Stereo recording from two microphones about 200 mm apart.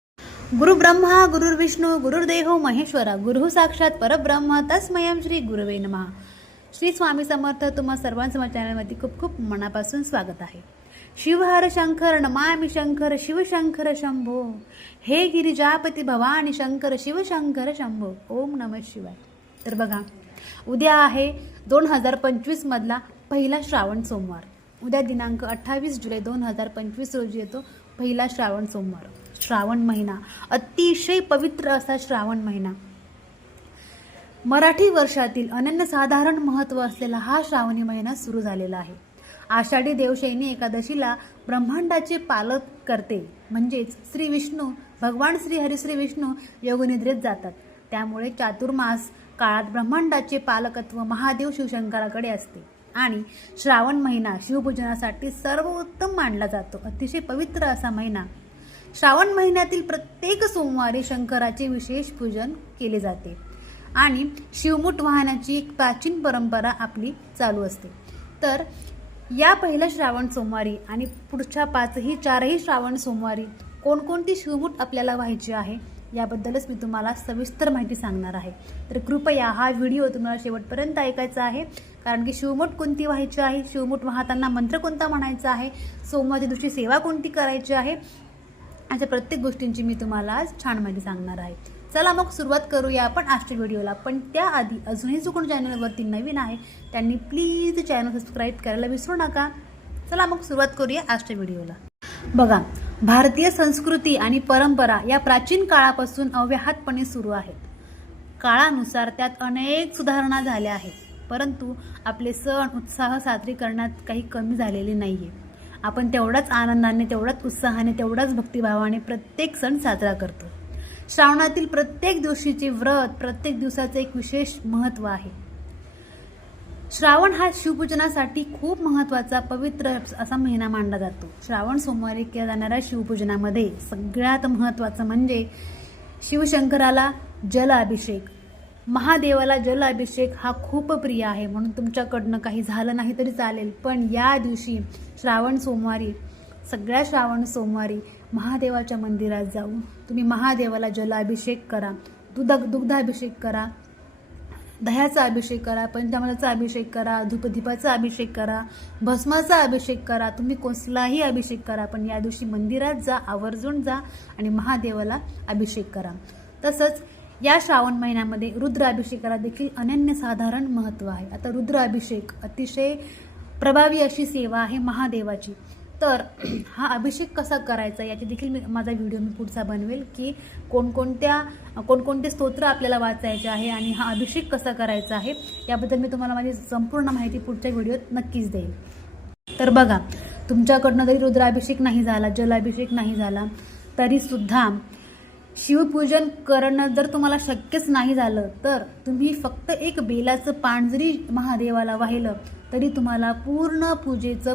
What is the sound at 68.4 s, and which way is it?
A woman's voice, 15° right (ahead or behind).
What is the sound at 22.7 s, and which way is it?
A woman's voice, 15° right (ahead or behind).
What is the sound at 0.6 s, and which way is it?
A woman's voice, 10° right (ahead or behind).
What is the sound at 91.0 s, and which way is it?
A woman's voice, 10° right (ahead or behind).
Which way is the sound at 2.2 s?
Centre (ahead or behind).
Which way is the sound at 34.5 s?
15° right (ahead or behind).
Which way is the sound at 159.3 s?
15° right (ahead or behind).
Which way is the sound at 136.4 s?
15° right (ahead or behind).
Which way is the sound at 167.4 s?
10° right (ahead or behind).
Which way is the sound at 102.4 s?
10° right (ahead or behind).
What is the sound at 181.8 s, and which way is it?
A woman's voice, 10° right (ahead or behind).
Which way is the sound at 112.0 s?
5° right (ahead or behind).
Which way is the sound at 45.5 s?
15° right (ahead or behind).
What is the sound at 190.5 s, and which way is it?
A woman's voice, 15° right (ahead or behind).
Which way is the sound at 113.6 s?
5° right (ahead or behind).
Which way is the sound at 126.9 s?
10° right (ahead or behind).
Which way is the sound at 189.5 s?
5° left (ahead or behind).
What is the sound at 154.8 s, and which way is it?
A woman's voice, 5° right (ahead or behind).